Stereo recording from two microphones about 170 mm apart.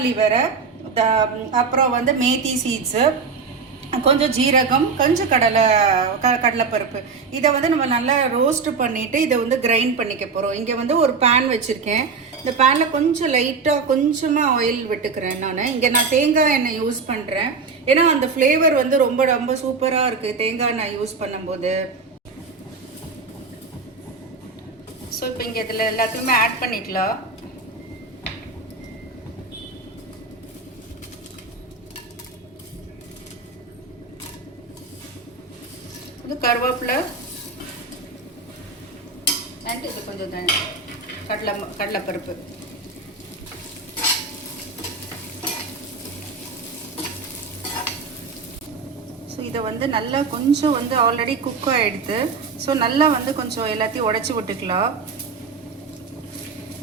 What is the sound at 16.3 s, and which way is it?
Speech, 55° right (ahead or behind).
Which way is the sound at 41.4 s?
60° left (ahead or behind).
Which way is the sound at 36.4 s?
60° left (ahead or behind).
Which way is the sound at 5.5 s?
40° right (ahead or behind).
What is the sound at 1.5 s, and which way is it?
A woman's voice, 50° right (ahead or behind).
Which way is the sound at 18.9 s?
50° right (ahead or behind).